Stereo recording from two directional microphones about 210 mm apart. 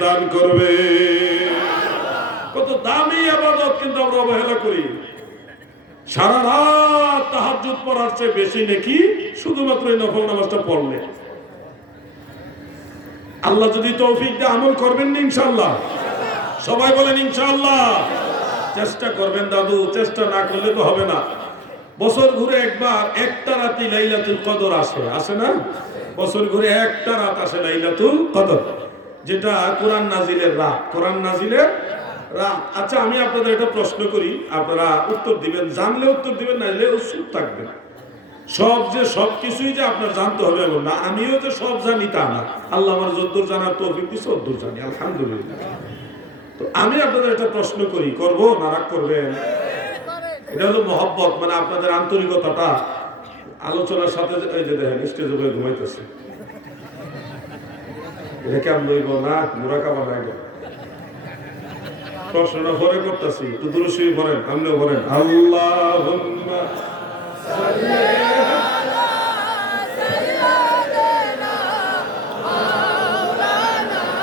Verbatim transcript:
দান করবে। কত দামি ইবাদত কিন্তু আমরা অবহেলা করি। সারা রাত তাহাজ্জুদ পড়ার চেয়ে বেশি নেকি শুধুমাত্র এই নফল নামাজটা পড়লে। আল্লাহ যদি তৌফিক দেয় আমল করবেন না ইনশাআল্লাহ? সবাই বলেন ইনশাআল্লাহ। চেষ্টা করবেন দাদু, চেষ্টা না করলে তো হবে না। বছর ঘুরে একবার একটা রাতে লাইলাতুল কদর আসে, আসে না? বছর ঘুরে একটা রাত আসে লাইলাতুল কদর, যেটা কোরআন নাজিলের রাত। কোরআন নাজিলের রাত। আচ্ছা, আমি আপনাদের একটা প্রশ্ন করি, আপনারা উত্তর দিবেন। জানলে উত্তর দিবেন, নাইলে চুপ থাকবেন। সব যে সব কিছুই যে আপনার জানতে হবে এমন না। আমিও যে সব জানি তা না। আল্লাহ আমার যদ্দূর জানার তৌফিক দিয়েছে তদ্দূর জানি, আলহামদুলিল্লাহ। তো আমি আপনাদের একটা প্রশ্ন করি, করবো না রাগ করবেন? এটা হলো মহব্বত, মানে আপনাদের আন্তরিকতাটা আলোচনার সাথে। এই যে দেখেন স্টেজে বয়ে ঘুমাইতেছে, এটা কেমন লইব না মুরাকাবা নাই। প্রশ্নটা পরে করতেছি, একটু দুরূদ পড়েন, আপনিও পড়েন। আল্লাহুম্মা সাল্লি আলা সাইয়্যিদিনা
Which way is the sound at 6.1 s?
15° right (ahead or behind).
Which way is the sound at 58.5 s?
15° right (ahead or behind).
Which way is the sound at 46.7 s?
15° right (ahead or behind).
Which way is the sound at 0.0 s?
15° right (ahead or behind).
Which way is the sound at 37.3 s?
15° right (ahead or behind).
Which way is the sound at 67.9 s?
15° left (ahead or behind).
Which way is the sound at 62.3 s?
15° right (ahead or behind).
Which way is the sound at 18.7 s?
15° right (ahead or behind).